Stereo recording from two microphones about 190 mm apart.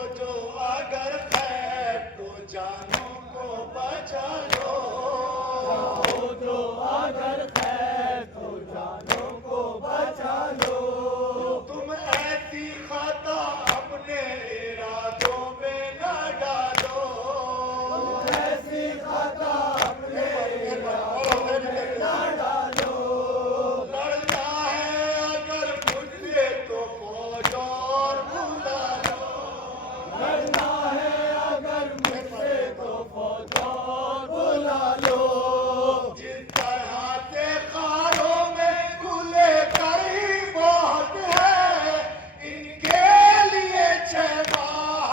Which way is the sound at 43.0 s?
10° right (ahead or behind).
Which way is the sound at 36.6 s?
10° right (ahead or behind).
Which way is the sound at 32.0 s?
20° left (ahead or behind).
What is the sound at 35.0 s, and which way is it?
Chant, 25° left (ahead or behind).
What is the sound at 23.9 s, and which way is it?
Singing, 10° right (ahead or behind).